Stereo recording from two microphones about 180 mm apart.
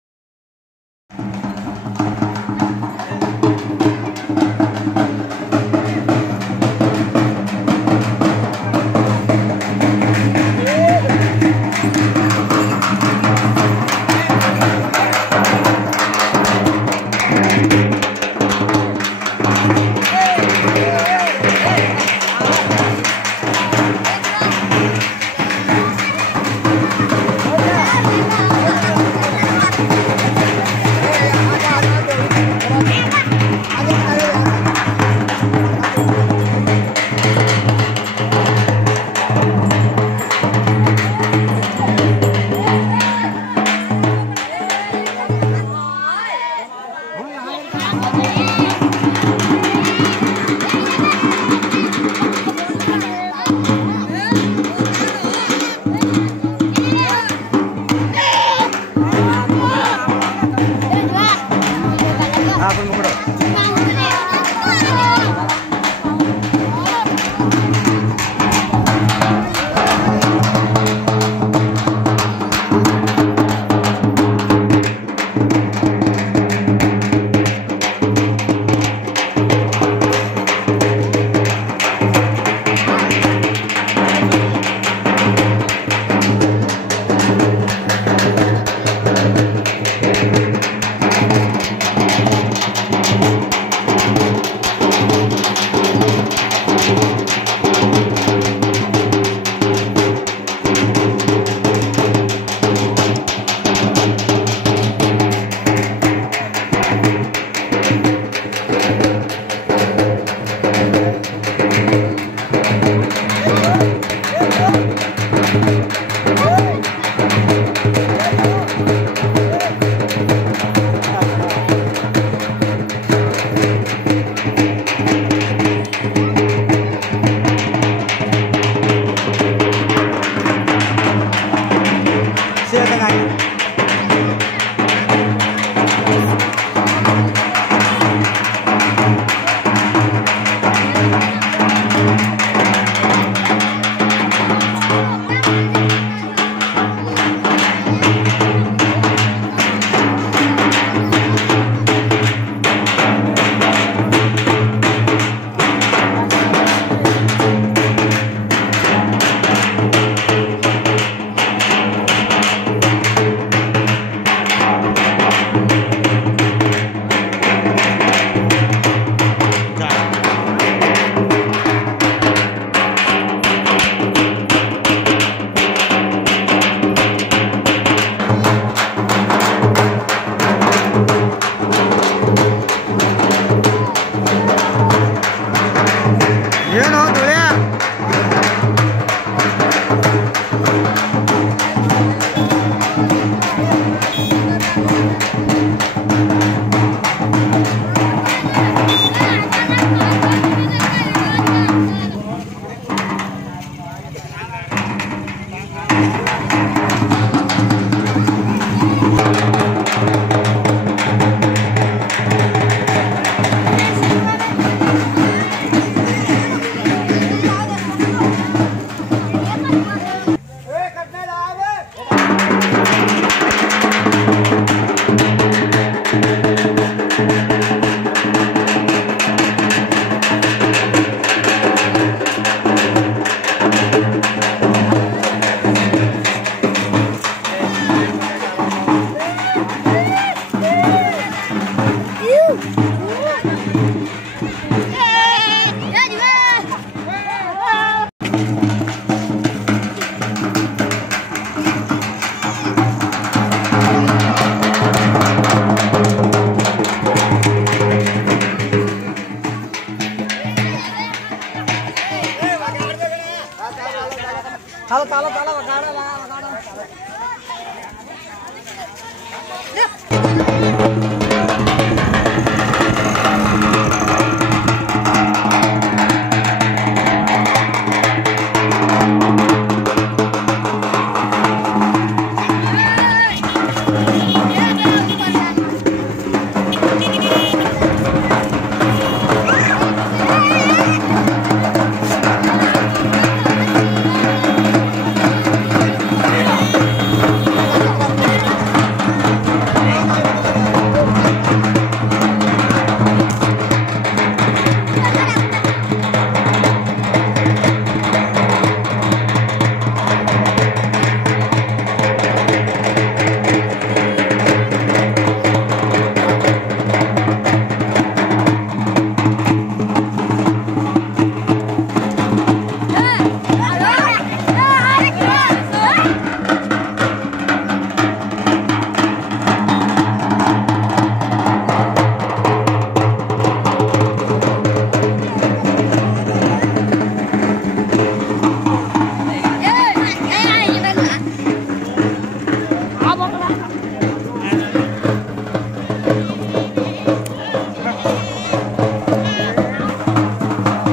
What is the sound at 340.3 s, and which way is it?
Music, 70° right (ahead or behind).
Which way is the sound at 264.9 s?
20° right (ahead or behind).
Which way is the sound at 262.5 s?
40° right (ahead or behind).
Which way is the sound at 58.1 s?
45° right (ahead or behind).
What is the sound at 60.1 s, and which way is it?
Music, 40° left (ahead or behind).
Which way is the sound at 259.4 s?
70° right (ahead or behind).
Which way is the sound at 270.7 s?
Centre (ahead or behind).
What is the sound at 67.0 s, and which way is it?
Music, 40° left (ahead or behind).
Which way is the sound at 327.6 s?
5° right (ahead or behind).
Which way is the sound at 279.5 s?
10° left (ahead or behind).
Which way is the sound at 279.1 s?
Centre (ahead or behind).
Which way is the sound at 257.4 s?
45° right (ahead or behind).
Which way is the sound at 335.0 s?
45° left (ahead or behind).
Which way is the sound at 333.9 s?
35° left (ahead or behind).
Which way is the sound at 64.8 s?
30° left (ahead or behind).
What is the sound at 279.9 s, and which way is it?
Music, 20° left (ahead or behind).